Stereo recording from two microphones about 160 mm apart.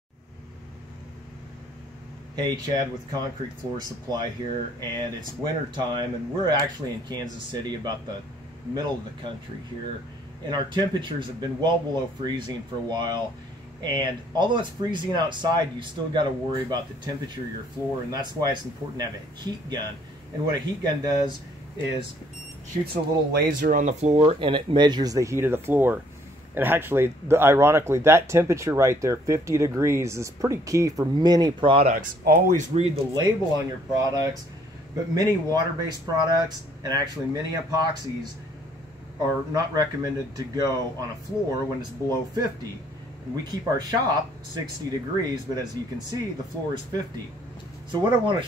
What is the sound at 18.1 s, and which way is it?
Speech, 25° right (ahead or behind).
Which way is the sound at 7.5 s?
25° right (ahead or behind).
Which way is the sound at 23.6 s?
50° right (ahead or behind).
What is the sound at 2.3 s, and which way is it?
Speech, 25° right (ahead or behind).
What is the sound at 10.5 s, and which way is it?
Speech, 30° right (ahead or behind).